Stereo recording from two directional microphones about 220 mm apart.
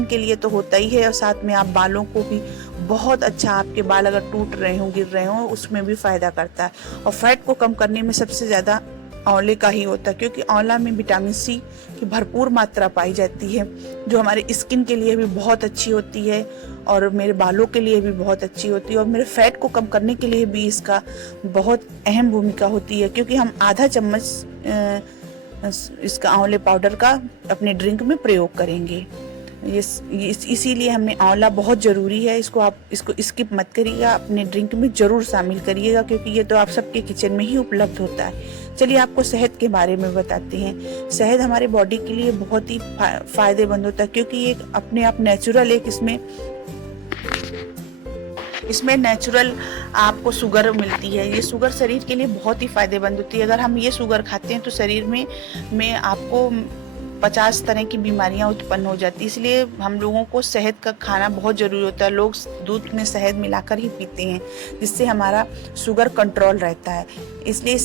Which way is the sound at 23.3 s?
50° right (ahead or behind).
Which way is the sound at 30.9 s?
50° right (ahead or behind).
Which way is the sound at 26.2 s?
50° right (ahead or behind).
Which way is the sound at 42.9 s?
50° right (ahead or behind).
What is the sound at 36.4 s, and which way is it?
Speech, 60° right (ahead or behind).